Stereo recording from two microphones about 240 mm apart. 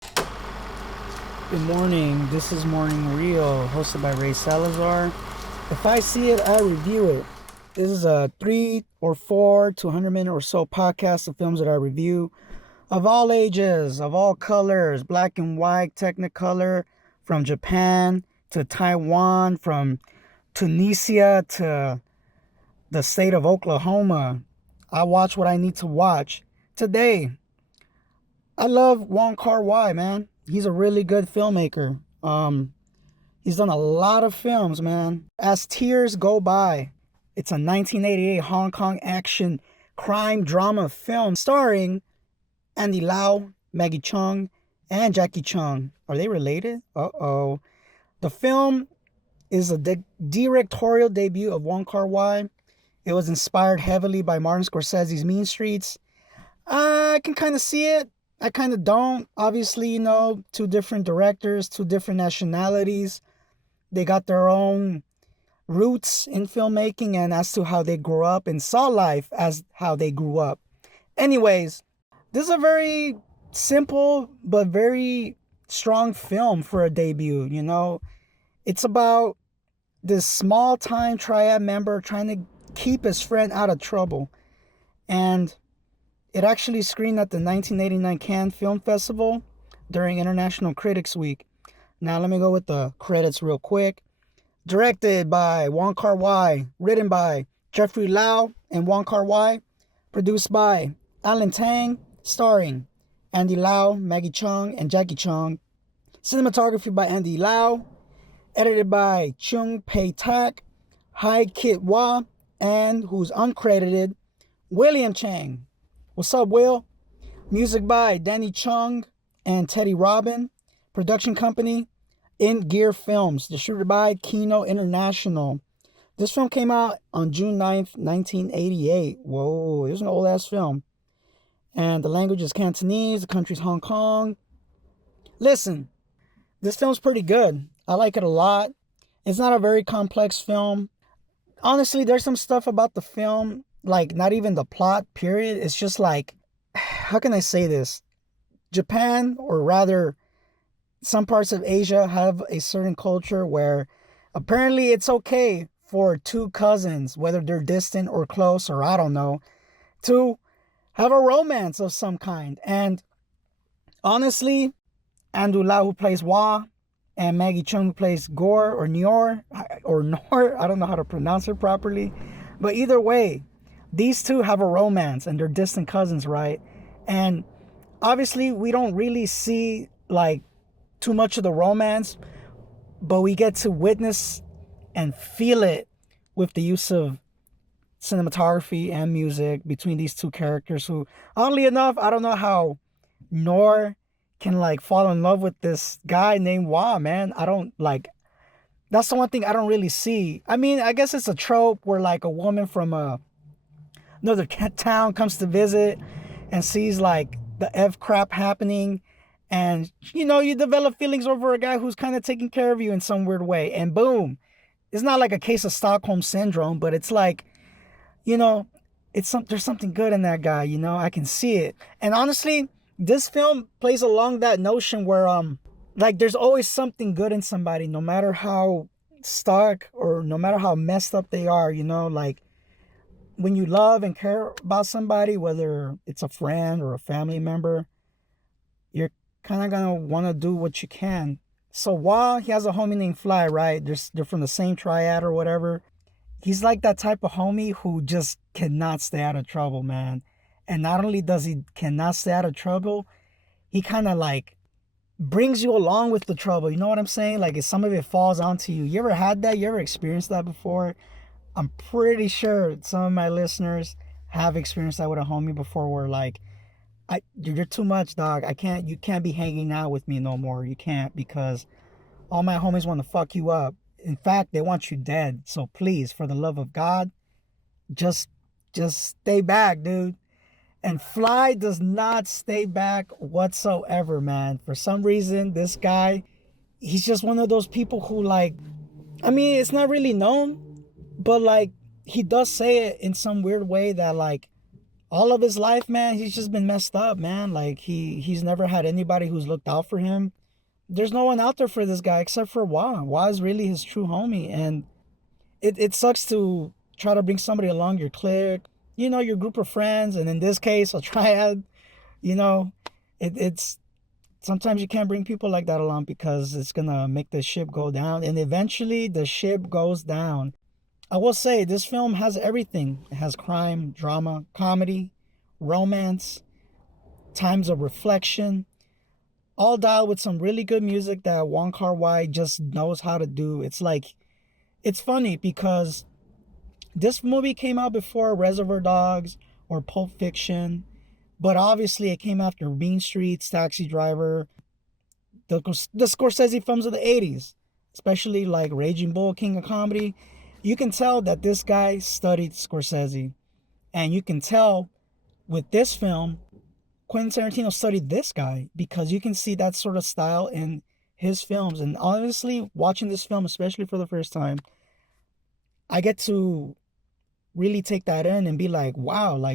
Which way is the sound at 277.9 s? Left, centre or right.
Centre.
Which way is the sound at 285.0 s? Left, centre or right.
Right.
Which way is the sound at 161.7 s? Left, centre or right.
Centre.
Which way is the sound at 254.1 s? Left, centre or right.
Centre.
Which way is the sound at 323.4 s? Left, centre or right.
Right.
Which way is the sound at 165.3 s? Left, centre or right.
Centre.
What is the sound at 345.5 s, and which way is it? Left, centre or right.
Speech, right.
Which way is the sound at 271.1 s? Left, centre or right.
Centre.